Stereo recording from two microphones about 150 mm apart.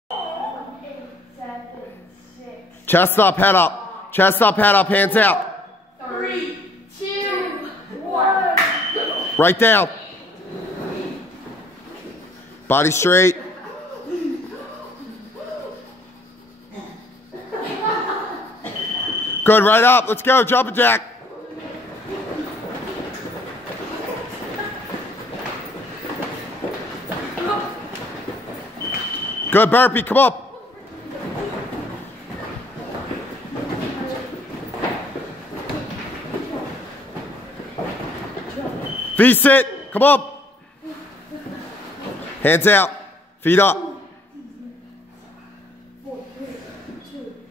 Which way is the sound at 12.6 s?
15° left (ahead or behind).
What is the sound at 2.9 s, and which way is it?
A man's voice, 15° left (ahead or behind).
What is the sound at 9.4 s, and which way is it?
A man's voice, 15° left (ahead or behind).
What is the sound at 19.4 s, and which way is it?
A man's voice, 15° left (ahead or behind).